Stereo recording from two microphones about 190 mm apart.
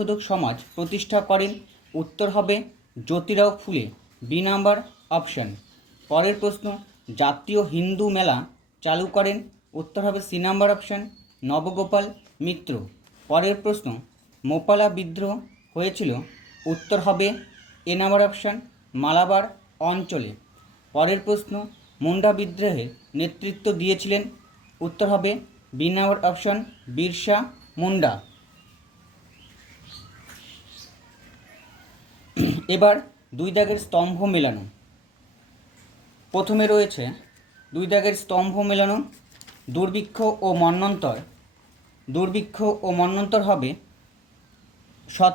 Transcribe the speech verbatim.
সমাজ প্রতিষ্ঠা করেন? উত্তর হবে জ্যোতিরাও ফুলে, বি নাম্বার অপশন। পরের প্রশ্ন, জাতীয় হিন্দু মেলা চালু করেন? উত্তর হবে সি নাম্বার অপশন, নবগোপাল মিত্র। পরের প্রশ্ন, মোপালা বিদ্রোহ হয়েছিল? উত্তর হবে এ নাম্বার অপশন, মালাবার অঞ্চলে। পরের প্রশ্ন, মুন্ডা বিদ্রোহের নেতৃত্ব দিয়েছিলেন? উত্তর হবে B number option, Birsa Munda. এবার দুই দাগের স্তম্ভ মেলানো। প্রথমে রয়েছে দুই দাগের স্তম্ভ মেলানো। দুর্ভিক্ষ ও মন্বন্তর, দুর্ভিক্ষ ও মন্বন্তর হবে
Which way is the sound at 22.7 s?
30° left (ahead or behind).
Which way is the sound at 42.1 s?
35° left (ahead or behind).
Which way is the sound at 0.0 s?
30° left (ahead or behind).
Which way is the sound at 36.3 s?
25° left (ahead or behind).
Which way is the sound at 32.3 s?
30° left (ahead or behind).